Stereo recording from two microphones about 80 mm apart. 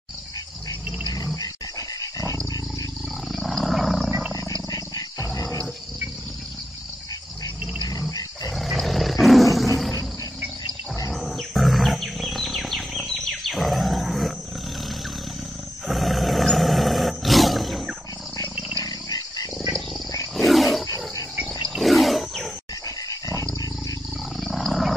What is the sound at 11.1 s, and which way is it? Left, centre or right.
Wild animals, centre.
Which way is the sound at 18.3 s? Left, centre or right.
Left.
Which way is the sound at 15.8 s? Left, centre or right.
Centre.